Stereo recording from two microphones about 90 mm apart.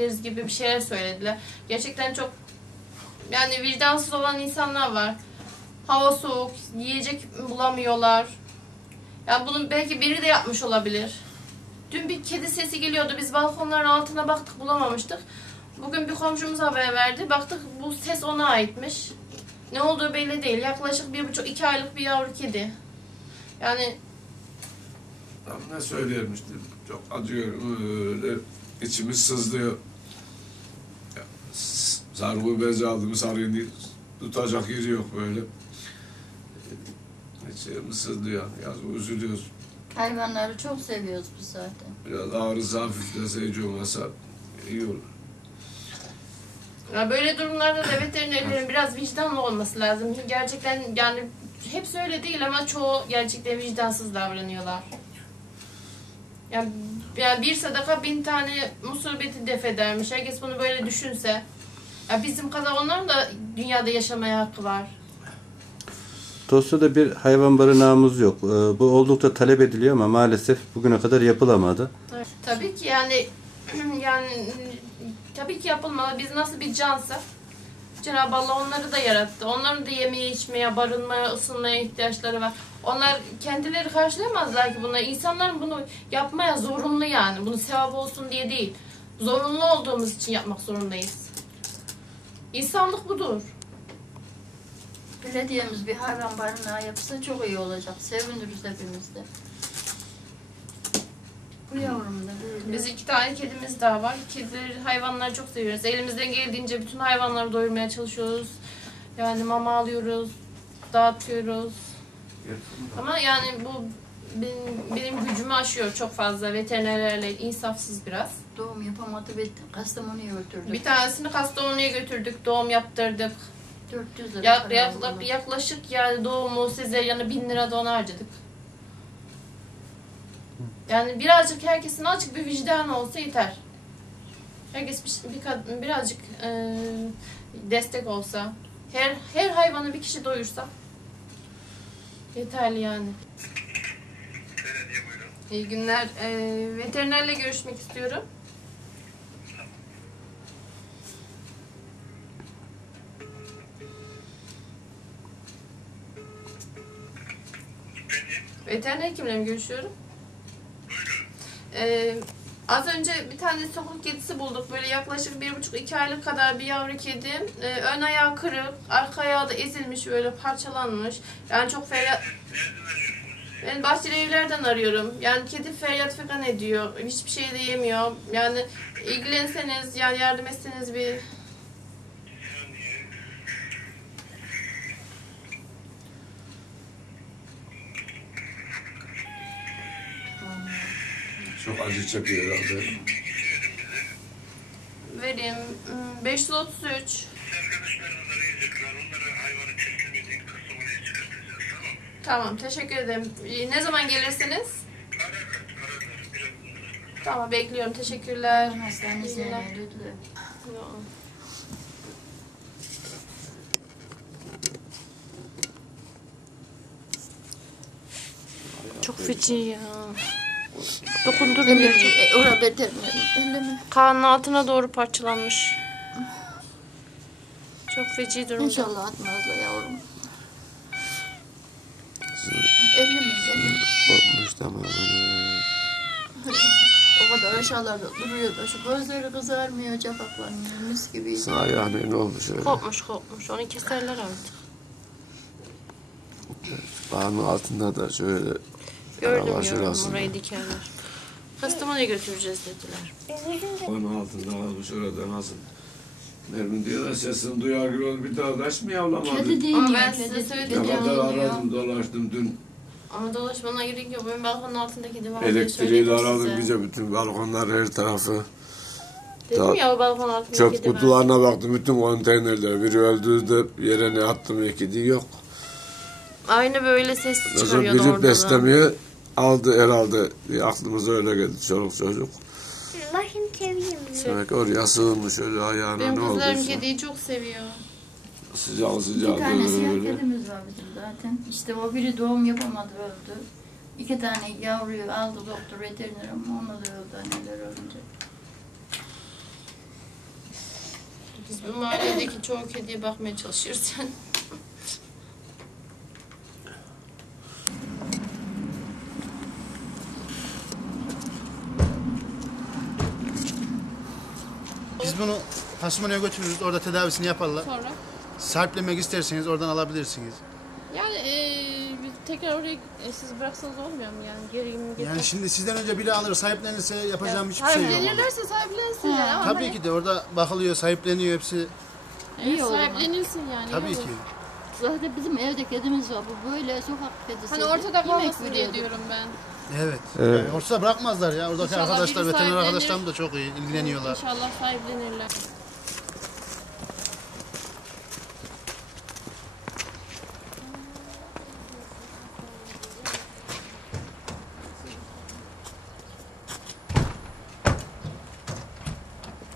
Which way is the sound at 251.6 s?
5° right (ahead or behind).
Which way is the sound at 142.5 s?
10° left (ahead or behind).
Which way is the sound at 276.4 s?
5° right (ahead or behind).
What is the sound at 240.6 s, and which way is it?
Speech, 40° right (ahead or behind).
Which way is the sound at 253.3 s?
15° left (ahead or behind).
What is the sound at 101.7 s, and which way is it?
A woman's voice, 10° right (ahead or behind).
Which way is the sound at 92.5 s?
15° left (ahead or behind).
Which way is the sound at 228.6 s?
50° right (ahead or behind).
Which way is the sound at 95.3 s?
15° right (ahead or behind).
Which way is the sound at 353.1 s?
10° right (ahead or behind).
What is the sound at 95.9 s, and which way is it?
A woman's voice, 10° right (ahead or behind).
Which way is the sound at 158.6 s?
10° left (ahead or behind).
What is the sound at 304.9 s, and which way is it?
Writing, 5° left (ahead or behind).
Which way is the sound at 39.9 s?
10° right (ahead or behind).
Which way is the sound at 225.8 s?
20° left (ahead or behind).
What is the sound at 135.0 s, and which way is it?
Speech, 10° left (ahead or behind).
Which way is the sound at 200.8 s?
15° left (ahead or behind).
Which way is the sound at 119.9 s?
10° right (ahead or behind).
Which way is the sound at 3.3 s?
10° left (ahead or behind).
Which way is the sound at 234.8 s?
5° left (ahead or behind).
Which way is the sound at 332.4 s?
60° right (ahead or behind).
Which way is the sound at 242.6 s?
5° right (ahead or behind).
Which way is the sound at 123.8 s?
15° right (ahead or behind).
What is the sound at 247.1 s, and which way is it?
Speech, 50° right (ahead or behind).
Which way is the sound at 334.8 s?
80° right.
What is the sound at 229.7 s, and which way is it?
Cat, 5° right (ahead or behind).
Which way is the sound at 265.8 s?
15° right (ahead or behind).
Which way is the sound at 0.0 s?
10° left (ahead or behind).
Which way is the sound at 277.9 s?
45° right (ahead or behind).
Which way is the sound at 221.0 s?
20° left (ahead or behind).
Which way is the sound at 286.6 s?
5° right (ahead or behind).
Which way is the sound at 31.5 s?
Centre (ahead or behind).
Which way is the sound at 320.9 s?
65° right (ahead or behind).